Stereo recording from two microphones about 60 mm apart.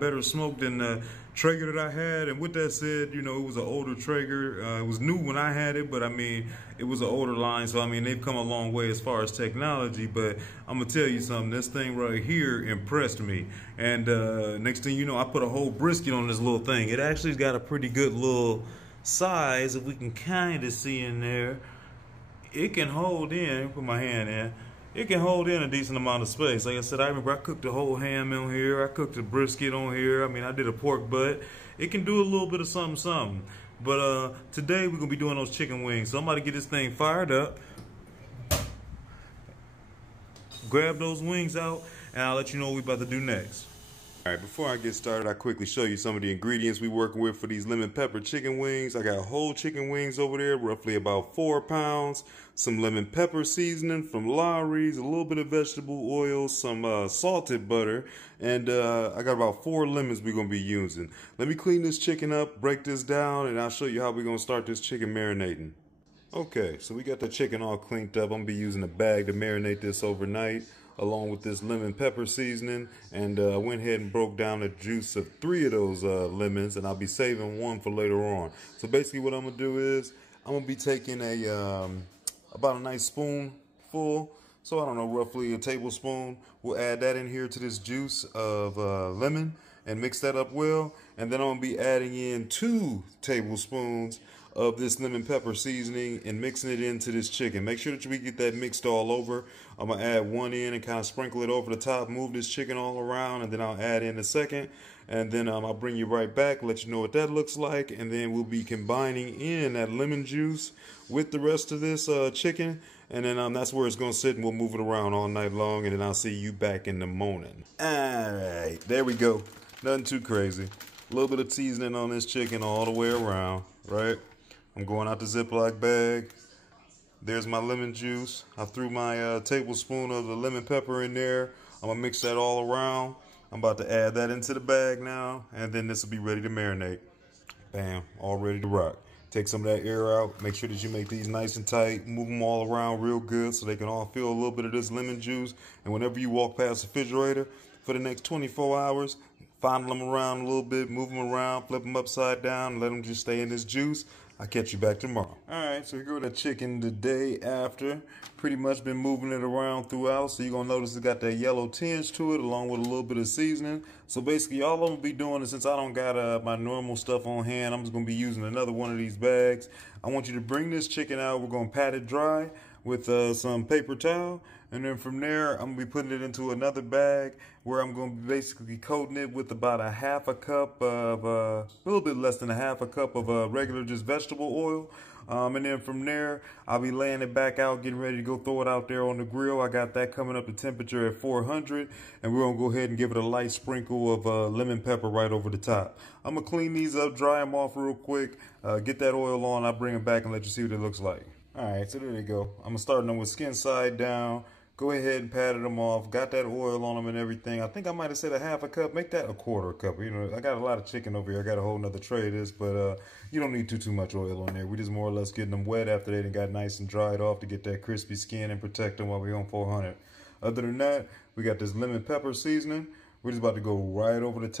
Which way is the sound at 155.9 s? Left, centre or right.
Centre.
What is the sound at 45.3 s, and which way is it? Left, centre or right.
Speech, left.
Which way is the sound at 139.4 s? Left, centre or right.
Left.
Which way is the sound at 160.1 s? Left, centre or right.
Left.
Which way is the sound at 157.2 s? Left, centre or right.
Left.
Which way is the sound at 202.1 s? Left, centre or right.
Left.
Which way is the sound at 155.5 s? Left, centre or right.
Centre.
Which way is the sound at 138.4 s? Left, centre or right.
Centre.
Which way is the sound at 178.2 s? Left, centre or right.
Left.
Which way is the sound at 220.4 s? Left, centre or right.
Left.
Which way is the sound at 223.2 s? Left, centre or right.
Left.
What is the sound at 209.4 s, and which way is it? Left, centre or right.
Speech, left.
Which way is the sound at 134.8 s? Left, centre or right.
Centre.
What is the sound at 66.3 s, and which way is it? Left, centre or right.
Speech, centre.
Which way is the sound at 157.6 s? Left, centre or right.
Centre.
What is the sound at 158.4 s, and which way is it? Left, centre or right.
Speech, left.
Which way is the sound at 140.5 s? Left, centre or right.
Left.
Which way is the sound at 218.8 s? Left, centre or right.
Left.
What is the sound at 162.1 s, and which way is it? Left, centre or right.
Speech, left.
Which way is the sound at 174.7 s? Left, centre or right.
Left.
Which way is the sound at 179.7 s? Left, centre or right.
Left.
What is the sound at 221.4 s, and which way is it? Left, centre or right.
Speech, left.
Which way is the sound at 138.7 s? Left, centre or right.
Left.